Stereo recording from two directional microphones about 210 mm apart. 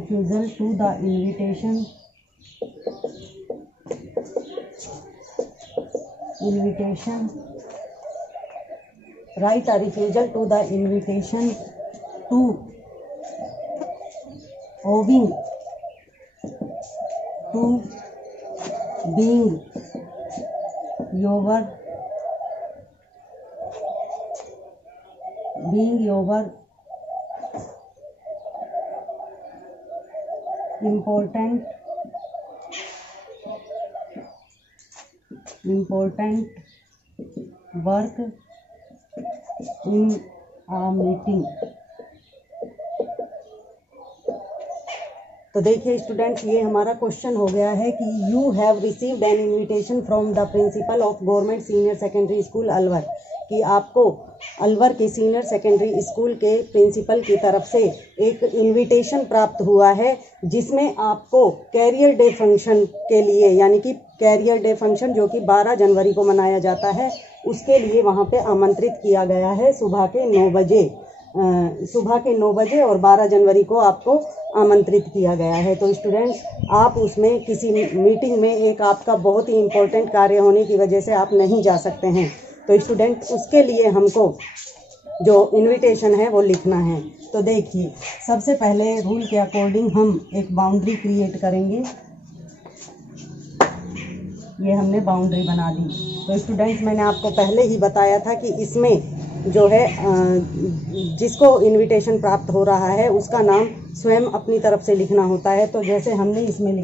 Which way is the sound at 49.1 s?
20° left (ahead or behind).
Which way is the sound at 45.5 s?
5° left (ahead or behind).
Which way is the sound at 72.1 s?
15° left (ahead or behind).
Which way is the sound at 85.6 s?
10° left (ahead or behind).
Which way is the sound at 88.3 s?
15° left (ahead or behind).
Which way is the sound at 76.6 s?
10° left (ahead or behind).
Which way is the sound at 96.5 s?
5° left (ahead or behind).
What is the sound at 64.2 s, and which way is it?
A man's voice, 15° left (ahead or behind).